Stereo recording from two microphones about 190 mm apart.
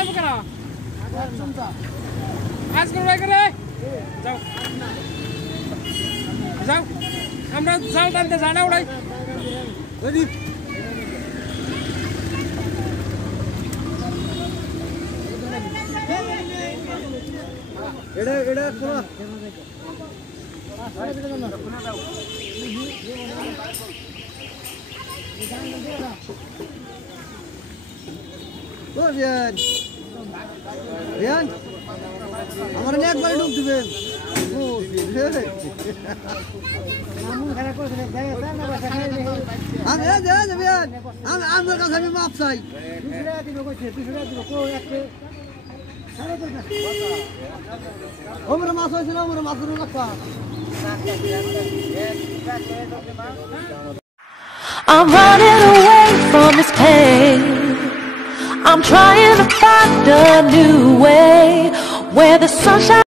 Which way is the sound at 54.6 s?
Centre (ahead or behind).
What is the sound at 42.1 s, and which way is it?
Vehicle, 50° left (ahead or behind).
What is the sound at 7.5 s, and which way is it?
Speech, 45° left (ahead or behind).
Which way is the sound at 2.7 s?
40° left (ahead or behind).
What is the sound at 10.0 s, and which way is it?
Speech, 65° left (ahead or behind).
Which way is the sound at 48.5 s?
25° left (ahead or behind).